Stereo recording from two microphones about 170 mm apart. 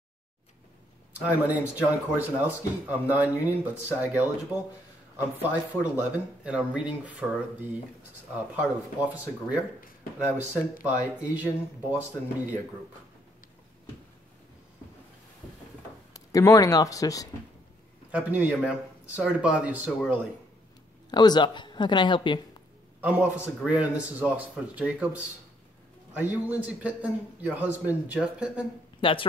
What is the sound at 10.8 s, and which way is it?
Speech, 10° right (ahead or behind).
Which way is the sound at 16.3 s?
20° left (ahead or behind).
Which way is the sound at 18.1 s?
10° right (ahead or behind).